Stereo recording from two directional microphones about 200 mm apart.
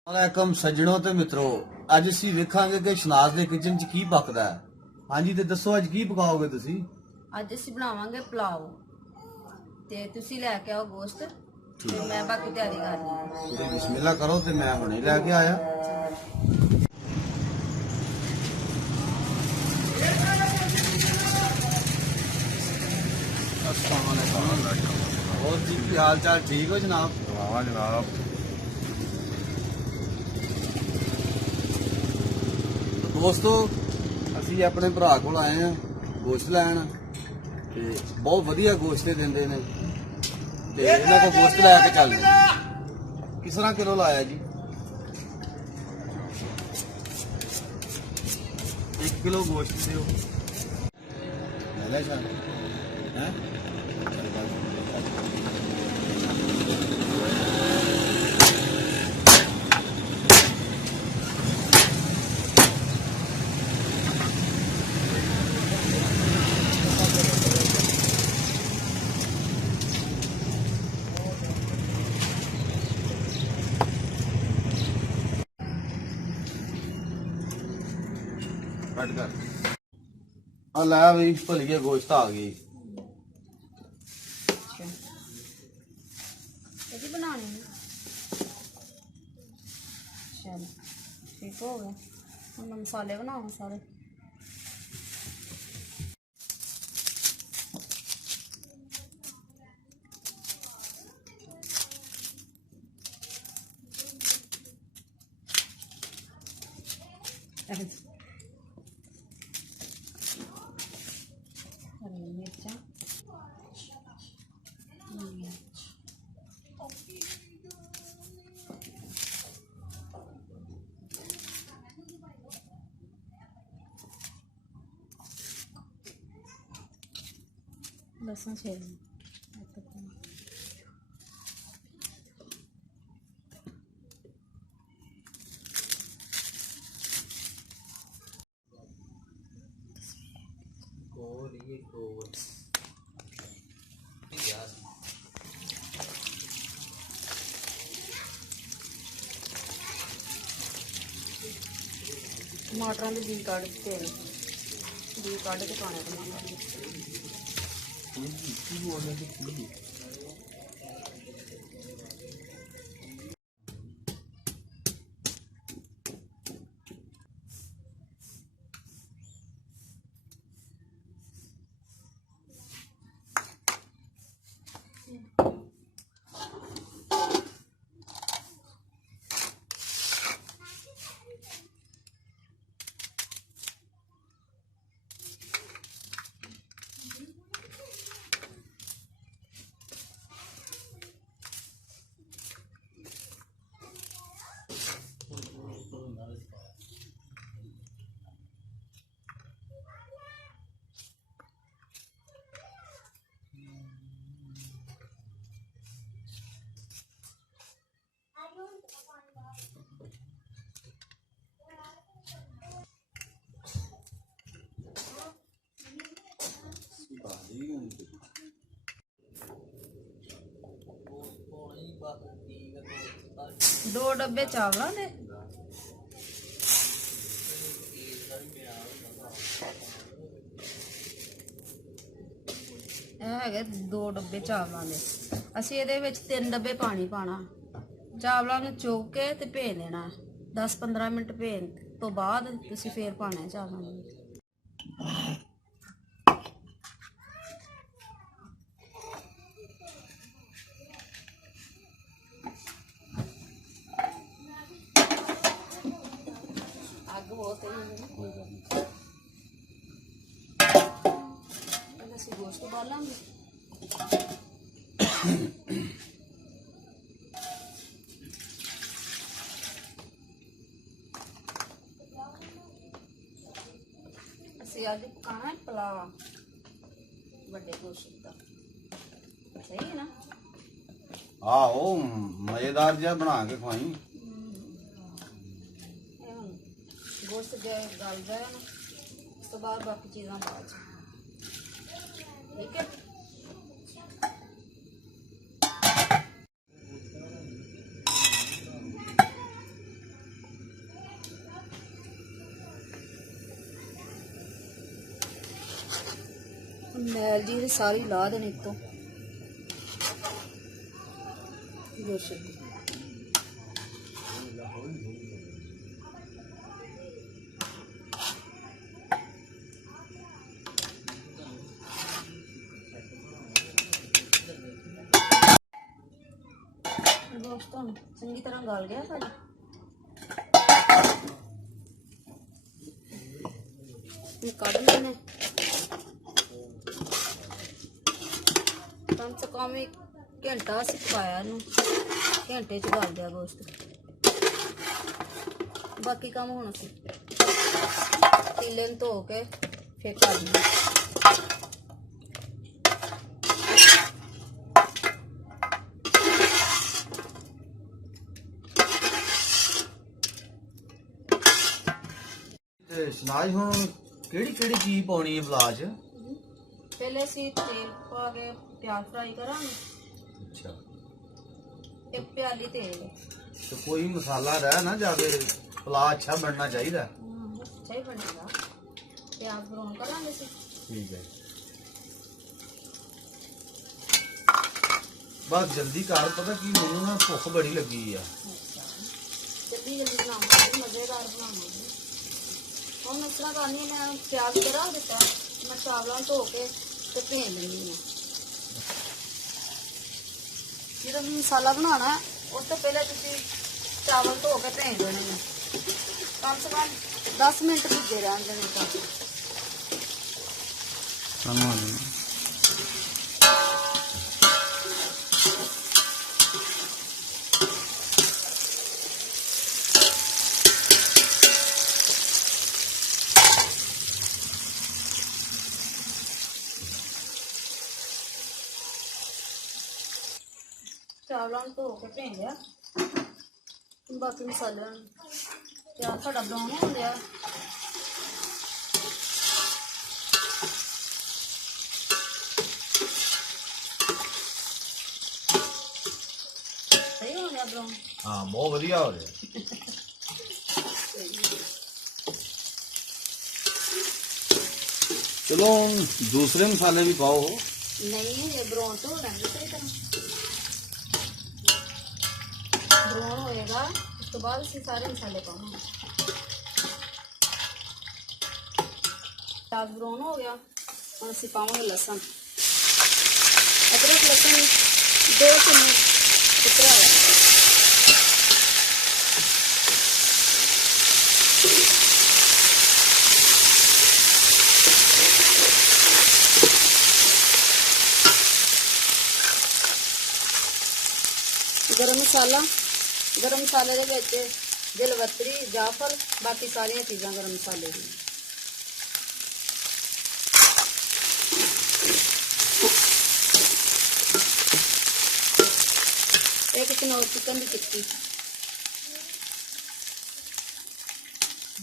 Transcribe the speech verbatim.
वालेकुम सज्जनों ते मित्रों, अज असीं वेखांगे कि शनाज दे किचन च की पकदा है। हाँ जी, ते दसो अज की पकाओगे तुसीं? अज असीं बनावांगे पुलाव ते तुसीं लैके आओ गोश्त ते मैं बाकी तैयारी कर लूं। ते बिस्मिल्लाह करो ते मैं हुणे लैके आया। अस्सलाम वालेकुम। और जी की हाल चाल ठीक हो जनाब? वाह जनाब। दोस्तों असी अपने भरा को आए हैं गोश्त लैन ते बहुत वधिया गोश्त देंदे ने ते इन्हां को गोश्त लैके चल किस तरह किलो लाया जी? एक किलो गोश्त दिओ हैं। लै बी भलिए गोश्त आ गई। चल ठीक हो गया, हम मसाले बनाओ सारे। मिर्चा लहसुन छेल टमाटर के बीज कढ़ के बीज कढ़ के पाने टमाटर दो डब्बे चावलों दे है दो डब्बे चावलों दे। असी ये तीन डब्बे पानी पाना, चावलों में चुक के ते भे देना दस पंद्रह मिनट भेन तो बाद तुसी फिर पाना चावलों में। गोश्त उबालेंगे ਅਸੀਂ ਅੱਜ ਪਕਾਣਾ ਪਲਾ ਵੱਡੇ ਗੋਸ਼ਤ ਦਾ। सही है ना? आहो मजेदार जा बना के खवाई। गोश्त जाए गल जाए ना उस तो बाद बाकी चीज़ां बाद ठीक है। मैल जी सारी ला देनी तो गोश्त दोस्तों चंगी तरह गल गया सारा। कढ़ लेने कम से कम एक घंटा अस पकाया घंटे च गल गया गोश्त। बाकी काम हुण असीं पतीले नूं धो के फिर कर देना। सनाज हुण किहड़ी किहड़ी चीज़ पाउणी है पला च? पहले असीं तेल पा के प्याज फ्राई करांगे। अच्छा एक प्याली तेल तो कोई मसाला रह ना जावे पला अच्छा बनना चाहिए। अच्छा ही बनेगा। प्याज ब्राउन करांगे असीं। ठीक है बस जल्दी कर पता की मैनूं ना भुख बड़ी लगी है। अच्छा जल्दी जल्दी बनावांगे मजेदार बनावांगे। हम इस तरह करनी मैं प्याज करा दिता मैं चावलों धो के तो भेज लेनी है। जो मसाला बनाना है उस तो पहले तुम चावल धो के भेज देने हैं। कम से कम दस मिनट भिजे रहने देने। चावलों धो के भेज लिया बाकी मसाले प्याज साडा ब्राउन हो गया। सही हो गया ब्राउन? हाँ बहुत बढ़िया हो गया। चलो दूसरे मसाले भी पाओ। नहीं ये ब्राउन तो हो लेंगे सही तरह ब्राउन होएगा उसके बाद उसके सारे मसाले पाऊंगा। प्याज ब्राउन हो गया और इसे पाऊंगे लहसुन अदरक लहसुन दो चम्मच टुकड़ा है। गरम मसाला गरम मसाले दे विच जलवतरी जाफल बाकी सारिया चीज़ां गरम मसाले दी। एक चिकन चिकन की टिक्की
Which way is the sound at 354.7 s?
Centre (ahead or behind).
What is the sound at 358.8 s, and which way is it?
Stir, 5° right (ahead or behind).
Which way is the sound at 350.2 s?
5° right (ahead or behind).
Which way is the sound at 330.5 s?
10° right (ahead or behind).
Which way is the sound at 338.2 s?
Centre (ahead or behind).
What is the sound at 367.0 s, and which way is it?
Speech, 15° right (ahead or behind).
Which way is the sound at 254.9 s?
10° right (ahead or behind).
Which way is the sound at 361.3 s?
Centre (ahead or behind).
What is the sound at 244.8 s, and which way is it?
Roar, centre (ahead or behind).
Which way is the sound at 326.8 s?
Centre (ahead or behind).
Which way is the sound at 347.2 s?
Centre (ahead or behind).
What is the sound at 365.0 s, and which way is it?
Stir, centre (ahead or behind).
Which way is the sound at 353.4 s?
5° right (ahead or behind).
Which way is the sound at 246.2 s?
Centre (ahead or behind).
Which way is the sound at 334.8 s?
10° right (ahead or behind).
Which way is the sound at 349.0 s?
20° right (ahead or behind).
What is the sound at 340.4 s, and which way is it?
Dishes, 10° right (ahead or behind).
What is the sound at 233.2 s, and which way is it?
Speech, centre (ahead or behind).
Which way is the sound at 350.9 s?
5° left (ahead or behind).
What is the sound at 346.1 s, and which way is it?
Dishes, 15° right (ahead or behind).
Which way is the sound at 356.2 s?
5° right (ahead or behind).